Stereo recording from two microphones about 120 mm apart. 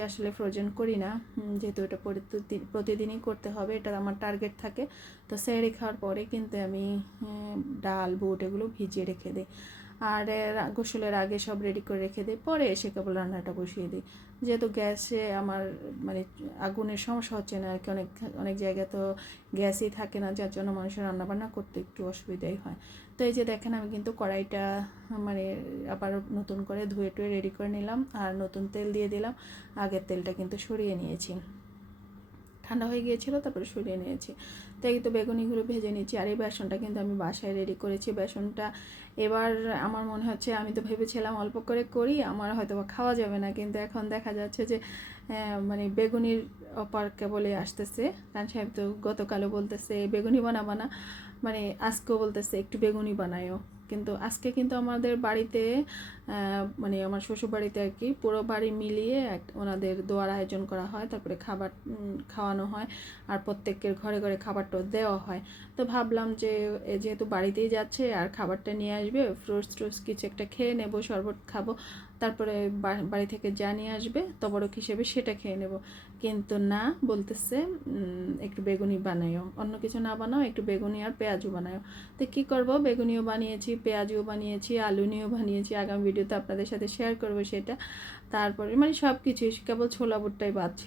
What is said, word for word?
আসলে ফ্রোজেন করি না, যেহেতু এটা প্রতিদিনই করতে হবে, এটা আমার টার্গেট থাকে। তো সেহরি খাওয়ার পরে কিন্তু আমি ডাল বুট এগুলো ভিজিয়ে রেখে দিই, আর গোসলের আগে সব রেডি করে রেখে দিই, পরে এসে কেবল রান্নাটা বসিয়ে দিই। যেহেতু গ্যাসে আমার মানে আগুনের সমস্যা হচ্ছে না আর কি, অনেক অনেক জায়গায় তো গ্যাসই থাকে না, যার জন্য মানুষের রান্নাবান্না করতে একটু অসুবিধাই হয়। তো এই যে দেখেন আমি কিন্তু কড়াইটা মানে আবার নতুন করে ধুয়ে টুয়ে রেডি করে নিলাম, আর নতুন তেল দিয়ে দিলাম। আগের তেলটা কিন্তু সরিয়ে নিয়েছি, ঠান্ডা হয়ে গিয়েছিল, তারপরে সরিয়ে নিয়েছি। তো এই তো বেগুনিগুলো ভেজে নিয়েছি। আর এই বেসনটা কিন্তু আমি বাসায় রেডি করেছি। বেসনটা এবার আমার মনে হচ্ছে, আমি তো ভেবেছিলাম অল্প করে করি, আমার হয়তো বা খাওয়া যাবে না, কিন্তু এখন দেখা যাচ্ছে যে মানে বেগুনির অপারকে বলে আসতেছে। কারণ সাহেব তো গতকালও বলতেছে বেগুনি বানাবা না, মানে আজকেও বলতেছে একটু বেগুনি বানায়ও। কিন্তু আজকে কিন্তু আমাদের বাড়িতে মানে আমার শ্বশুর বাড়িতে আর কি পুরো বাড়ি মিলিয়ে ওনাদের দোয়ার আয়োজন করা হয়, তারপরে খাবার খাওয়ানো হয়, আর প্রত্যেকের ঘরে ঘরে খাবারটা দেওয়া হয়। তো ভাবলাম যে যেহেতু বাড়িতেই যাচ্ছে আর খাবারটা নিয়ে আসবে, ফ্রুটস ট্রুটস কিছু একটা খেয়ে নেবো, শরবত খাবো, তারপরে বাড়ি থেকে যা নিয়ে আসবে তবরক হিসেবে সেটা খেয়ে নেব। কিন্তু না, বলতেছে একটু বেগুনি বানায়ও, অন্য কিছু না বানাও, একটু বেগুনি আর পেঁয়াজও বানায়ও। তো কী করবো, বেগুনিও বানিয়েছি, পেঁয়াজও বানিয়েছি, আলু নিয়েও বানিয়েছি। আগামী ভিডিওতে আপনাদের সাথে শেয়ার করবো সেটা। তারপরে মানে সব কিছুই, কেবল ছোলা বুটটাই বাদছিল।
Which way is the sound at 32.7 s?
20° right (ahead or behind).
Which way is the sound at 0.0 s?
20° right (ahead or behind).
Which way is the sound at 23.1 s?
15° right (ahead or behind).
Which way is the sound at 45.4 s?
20° right (ahead or behind).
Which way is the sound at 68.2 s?
15° right (ahead or behind).